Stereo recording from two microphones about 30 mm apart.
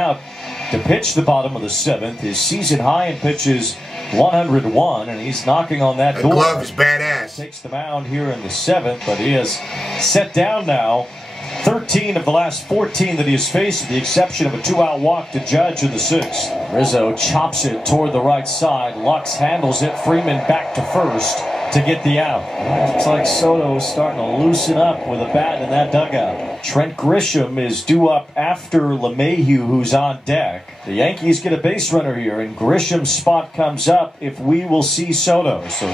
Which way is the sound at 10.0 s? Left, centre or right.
Centre.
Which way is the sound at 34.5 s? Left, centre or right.
Left.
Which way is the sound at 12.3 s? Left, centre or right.
Centre.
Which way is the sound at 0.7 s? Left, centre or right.
Centre.